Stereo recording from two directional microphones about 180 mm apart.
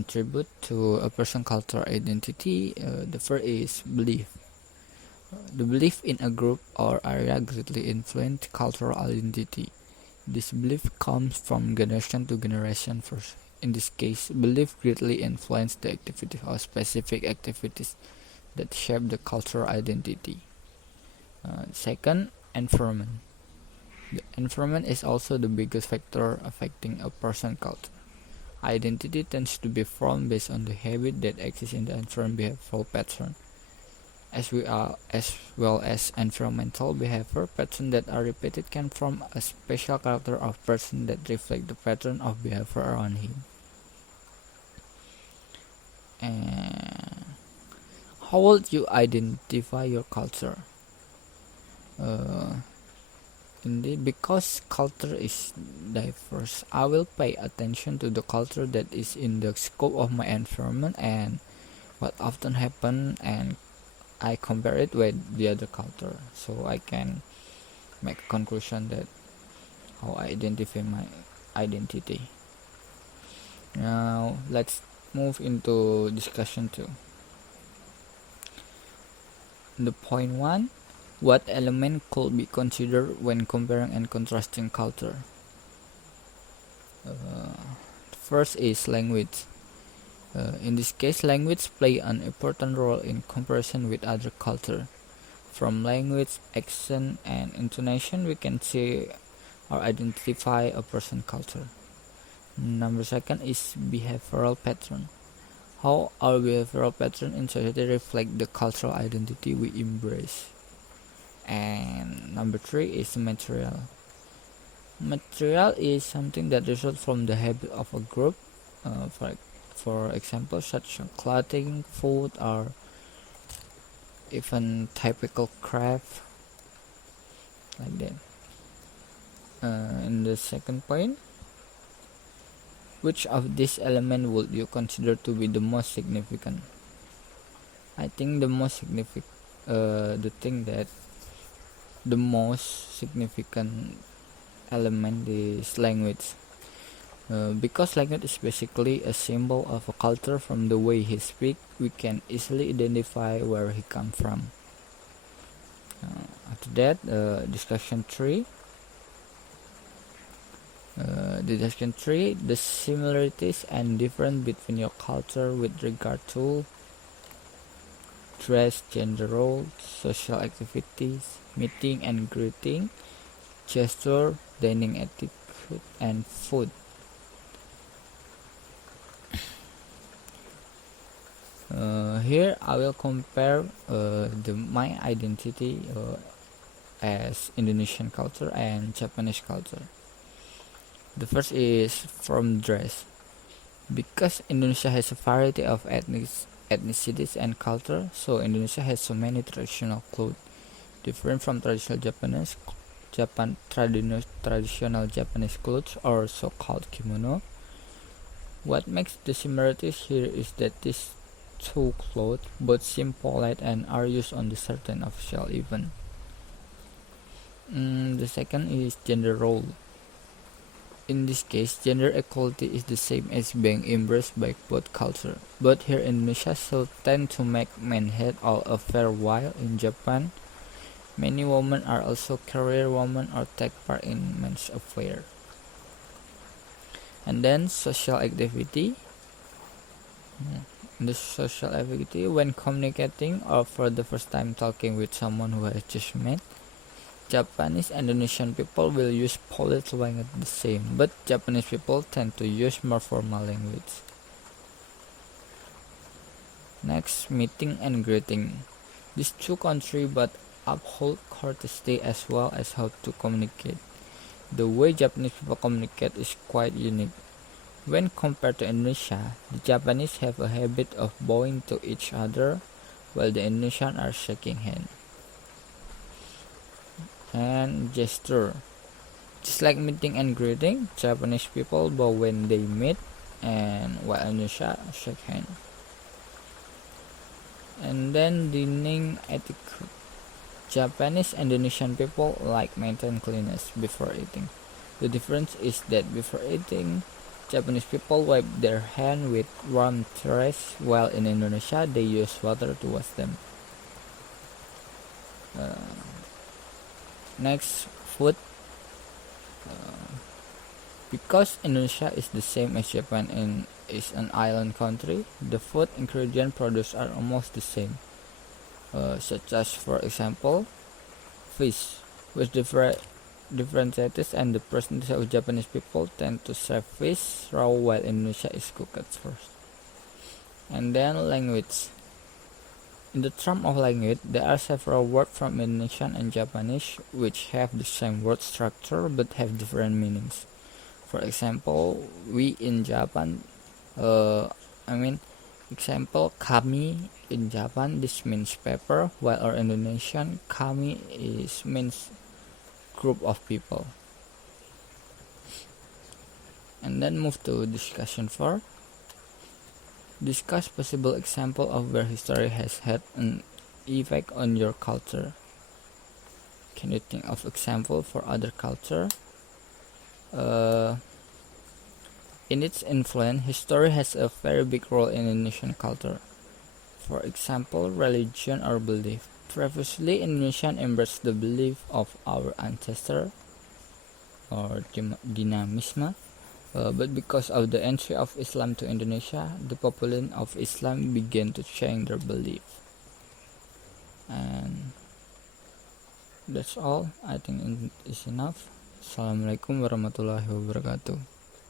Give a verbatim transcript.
contribute to a person's cultural identity. Uh, the first is belief. The belief in a group or area greatly influence cultural identity. This belief comes from generation to generation first. In this case, belief greatly influence the activity or specific activities that shape the cultural identity. Uh, second, environment. The environment is also the biggest factor affecting a person's culture. Identity tends to be formed based on the habit that exists in the environment behavioral pattern, as we are as well as environmental behavior patterns that are repeated can form a special character of person that reflect the pattern of behavior around him. And how would you identify your culture? Uh, Indeed, because culture is diverse, I will pay attention to the culture that is in the scope of my environment and what often happen, and I compare it with the other culture, so I can make a conclusion that how I identify my identity. Now let's move into discussion two. The point one. What element could be considered when comparing and contrasting culture? Uh, first is language. Uh, in this case, language play an important role in comparison with other culture. From language, accent, and intonation, we can see or identify a person's culture. Number second is behavioral pattern. How our behavioral pattern in society reflect the cultural identity we embrace. And number three is material. Material is something that results from the habit of a group. Uh, for for example, such as clothing, food, or even typical craft, like that. Uh, in the second point, which of these elements would you consider to be the most significant? I think the most significant, uh, the thing that the most significant element is language, uh, because language is basically a symbol of a culture. From the way he speaks, we can easily identify where he comes from. Uh, after that, uh, discussion three. Uh, the discussion three, the similarities and difference between your culture with regard to dress, gender roles, social activities, meeting and greeting, gesture, dining etiquette, and food. Uh, here I will compare uh, the my identity uh, as Indonesian culture and Japanese culture. The first is from dress. Because Indonesia has a variety of ethnic ethnicities and culture, so Indonesia has so many traditional clothes. Different from traditional Japanese, Japan tradi- traditional Japanese clothes, or so-called kimono. What makes the similarities here is that these two clothes both seem polite and are used on the certain official event. Mm, the second is gender role. In this case, gender equality is the same as being embraced by both cultures. But here in Indonesia so tend to make men head all affair, while in Japan, many women are also career women or take part in men's affairs. And then social activity. In the social activity, when communicating or for the first time talking with someone who has just met, Japanese and Indonesian people will use polite language the same, but Japanese people tend to use more formal language. Next, meeting and greeting. These two countries but uphold courtesy as well as how to communicate. The way Japanese people communicate is quite unique. When compared to Indonesia, the Japanese have a habit of bowing to each other, while the Indonesians are shaking hands. And gesture. Just like meeting and greeting, Japanese people bow when they meet, and while Indonesia shake hands. And then dining etiquette. Japanese and Indonesian people like maintain cleanliness before eating. The difference is that before eating, Japanese people wipe their hands with warm towels, while in Indonesia they use water to wash them. Uh, next, food. Uh, because Indonesia is the same as Japan and is an island country, the food ingredient produced are almost the same. Uh, such as, for example, fish, which differ differentiates and the percentage of Japanese people tend to serve fish raw, while Indonesia is cooked first. And then language. In the term of language, there are several words from Indonesian and Japanese which have the same word structure but have different meanings. For example, we in Japan, uh, I mean, example, kami in Japan, this means paper, while our Indonesian, kami is means group of people. And then move to discussion four. Discuss possible example of where history has had an effect on your culture. Can you think of example for other culture? Uh, in its influence, history has a very big role in Indonesian culture. For example, religion or belief. Previously, Indonesian embraced the belief of our ancestor or dynamism, uh, but because of the entry of Islam to Indonesia, the population of Islam began to change their belief. And that's all. I think it is enough. Assalamualaikum warahmatullahi wabarakatuh.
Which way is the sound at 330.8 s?
45° left (ahead or behind).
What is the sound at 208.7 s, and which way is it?
Speech, 45° left (ahead or behind).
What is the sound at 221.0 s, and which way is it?
Speech, 50° left (ahead or behind).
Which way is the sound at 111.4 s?
60° left (ahead or behind).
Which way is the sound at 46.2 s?
55° left (ahead or behind).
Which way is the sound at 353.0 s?
50° left (ahead or behind).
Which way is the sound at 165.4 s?
50° left (ahead or behind).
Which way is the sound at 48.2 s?
50° left (ahead or behind).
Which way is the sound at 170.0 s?
45° left (ahead or behind).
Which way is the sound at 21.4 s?
55° left (ahead or behind).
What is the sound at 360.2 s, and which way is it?
Speech, 45° left (ahead or behind).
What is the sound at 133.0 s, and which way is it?
Speech, 50° left (ahead or behind).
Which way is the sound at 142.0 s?
40° left (ahead or behind).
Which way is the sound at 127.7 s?
45° left (ahead or behind).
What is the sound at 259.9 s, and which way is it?
Speech, 50° left (ahead or behind).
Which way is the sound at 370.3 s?
45° left (ahead or behind).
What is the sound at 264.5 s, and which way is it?
Speech, 50° left (ahead or behind).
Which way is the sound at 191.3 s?
55° left (ahead or behind).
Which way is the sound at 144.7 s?
50° left (ahead or behind).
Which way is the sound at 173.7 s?
50° left (ahead or behind).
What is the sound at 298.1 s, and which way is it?
Speech, 45° left (ahead or behind).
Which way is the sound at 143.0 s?
55° left (ahead or behind).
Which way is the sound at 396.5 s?
45° left (ahead or behind).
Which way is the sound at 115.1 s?
50° left (ahead or behind).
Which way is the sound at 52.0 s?
55° left (ahead or behind).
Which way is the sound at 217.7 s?
40° left (ahead or behind).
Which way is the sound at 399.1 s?
35° left (ahead or behind).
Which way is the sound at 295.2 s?
45° left (ahead or behind).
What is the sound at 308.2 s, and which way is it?
Speech, 40° left (ahead or behind).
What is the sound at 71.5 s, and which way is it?
Speech, 55° left (ahead or behind).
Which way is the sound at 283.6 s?
50° left (ahead or behind).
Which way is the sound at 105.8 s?
50° left (ahead or behind).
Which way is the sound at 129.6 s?
55° left (ahead or behind).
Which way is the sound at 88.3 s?
50° left (ahead or behind).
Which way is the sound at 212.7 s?
40° left (ahead or behind).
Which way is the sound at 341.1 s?
50° left (ahead or behind).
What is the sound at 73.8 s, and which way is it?
Speech, 50° left (ahead or behind).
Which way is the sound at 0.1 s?
50° left (ahead or behind).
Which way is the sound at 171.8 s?
50° left (ahead or behind).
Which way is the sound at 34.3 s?
50° left (ahead or behind).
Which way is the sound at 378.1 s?
45° left (ahead or behind).